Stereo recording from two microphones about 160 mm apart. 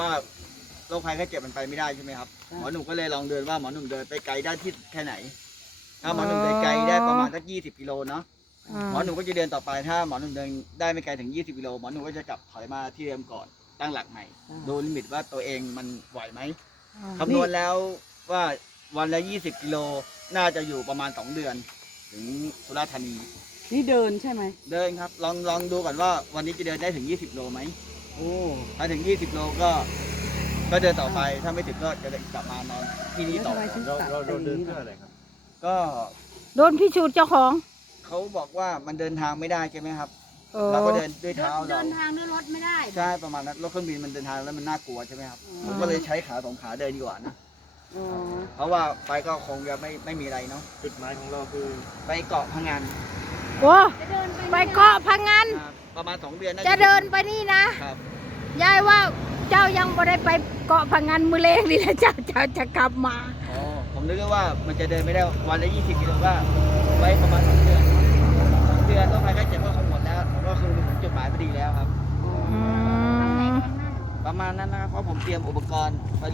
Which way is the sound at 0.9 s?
Centre (ahead or behind).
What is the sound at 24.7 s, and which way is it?
Speech, 5° right (ahead or behind).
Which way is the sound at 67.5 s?
85° right.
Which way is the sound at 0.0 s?
Centre (ahead or behind).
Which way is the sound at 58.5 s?
Centre (ahead or behind).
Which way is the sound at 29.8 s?
75° right (ahead or behind).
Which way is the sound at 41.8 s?
75° left (ahead or behind).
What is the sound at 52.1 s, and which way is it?
Speech, 5° left (ahead or behind).